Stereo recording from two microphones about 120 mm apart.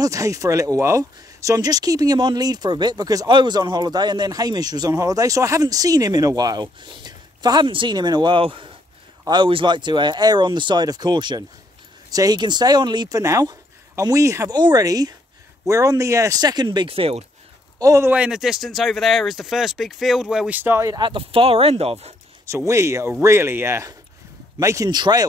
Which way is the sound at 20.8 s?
35° right (ahead or behind).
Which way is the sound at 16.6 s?
50° right (ahead or behind).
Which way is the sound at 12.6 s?
35° right (ahead or behind).